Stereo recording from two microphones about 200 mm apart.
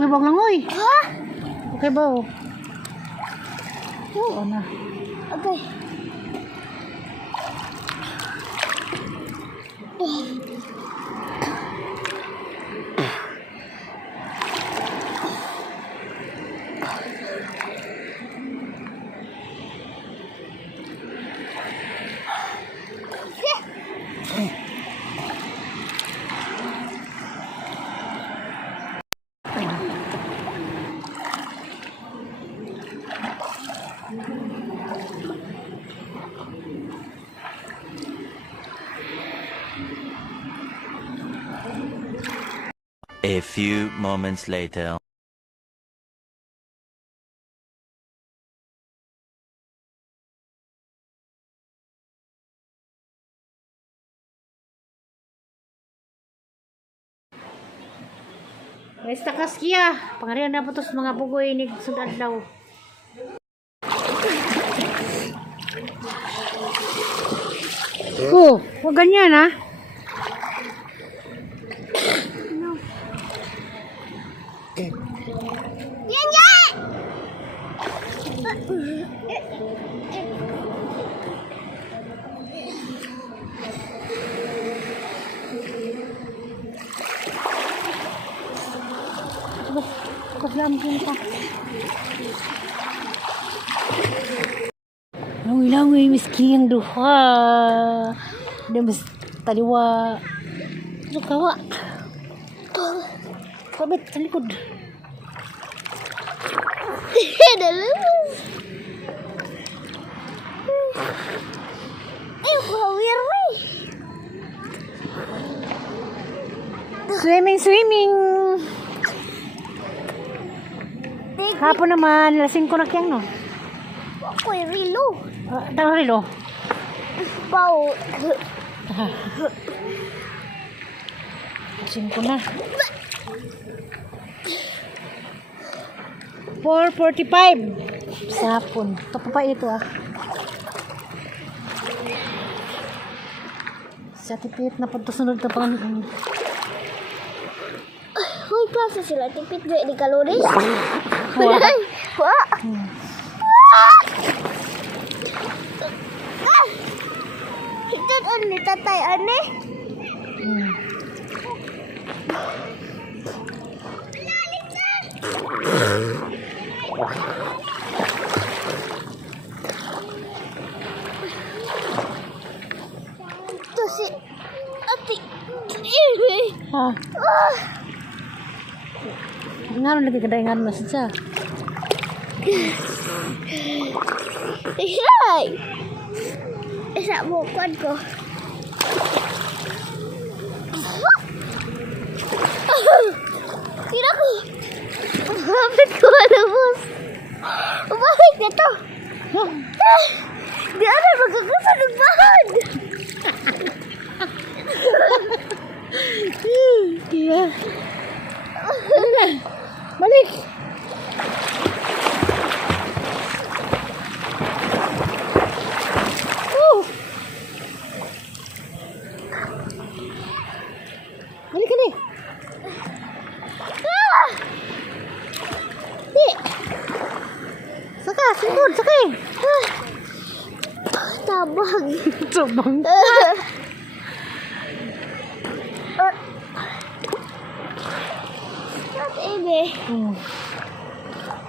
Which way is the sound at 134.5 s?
20° left (ahead or behind).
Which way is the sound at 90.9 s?
30° right (ahead or behind).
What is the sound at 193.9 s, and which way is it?
A child's voice, 25° right (ahead or behind).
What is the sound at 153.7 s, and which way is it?
Goose, 20° right (ahead or behind).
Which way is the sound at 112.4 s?
20° left (ahead or behind).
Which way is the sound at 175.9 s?
25° right (ahead or behind).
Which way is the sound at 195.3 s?
15° right (ahead or behind).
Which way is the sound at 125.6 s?
5° right (ahead or behind).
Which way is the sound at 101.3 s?
5° right (ahead or behind).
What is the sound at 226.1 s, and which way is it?
Splash, 20° left (ahead or behind).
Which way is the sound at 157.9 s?
20° right (ahead or behind).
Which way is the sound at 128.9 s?
5° right (ahead or behind).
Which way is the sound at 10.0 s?
Centre (ahead or behind).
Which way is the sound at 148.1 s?
5° right (ahead or behind).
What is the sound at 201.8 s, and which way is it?
Speech, 50° right (ahead or behind).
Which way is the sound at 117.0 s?
15° left (ahead or behind).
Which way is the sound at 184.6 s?
Centre (ahead or behind).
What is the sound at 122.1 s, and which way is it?
A child's voice, 5° right (ahead or behind).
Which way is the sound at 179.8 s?
15° left (ahead or behind).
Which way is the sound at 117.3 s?
Centre (ahead or behind).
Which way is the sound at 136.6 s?
5° right (ahead or behind).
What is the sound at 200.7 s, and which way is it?
Speech, 10° right (ahead or behind).